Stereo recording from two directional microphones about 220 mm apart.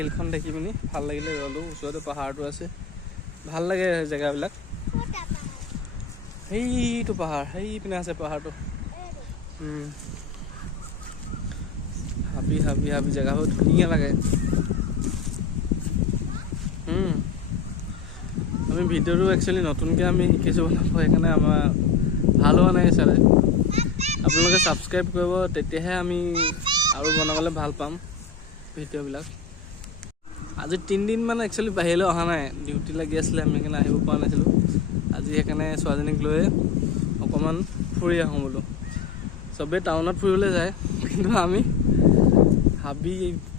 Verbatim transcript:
ফিল্ডখন দেখি পিনি ভাল লাগিলে ৰ'লো ওচৰতে পাহাৰটো আছে ভাল লাগে জেগাবিলাক সেইটো পাহাৰ সেই পিনে আছে পাহাৰটো হাবি হাবি হাবি জেগাবোৰ ধুনীয়া লাগে আমি ভিডিঅ'টো একচুৱেলি নতুনকৈ আমি শিকিছোঁ বনাব সেইকাৰণে আমাৰ ভাল হোৱা নাই চালে আপোনালোকে ছাবস্ক্ৰাইব কৰিব তেতিয়াহে আমি আৰু বনাবলৈ ভাল পাম ভিডিঅ'বিলাক আজি তিনিদিনমান একচুৱেলি বাহিৰলৈ অহা নাই ডিউটি লাগি আছিলে আমি সেইকাৰণে আহিব পৰা নাছিলোঁ আজি সেইকাৰণে ছোৱালীজনীক লৈ অকণমান ফুৰি আহোঁ বোলো চবেই টাউনত ফুৰিবলৈ যায় কিন্তু আমি হাবি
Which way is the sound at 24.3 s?
30° right (ahead or behind).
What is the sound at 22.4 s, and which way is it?
Speech, centre (ahead or behind).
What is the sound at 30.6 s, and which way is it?
Speech, centre (ahead or behind).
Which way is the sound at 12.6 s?
Centre (ahead or behind).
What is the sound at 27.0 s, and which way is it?
A child's voice, 10° right (ahead or behind).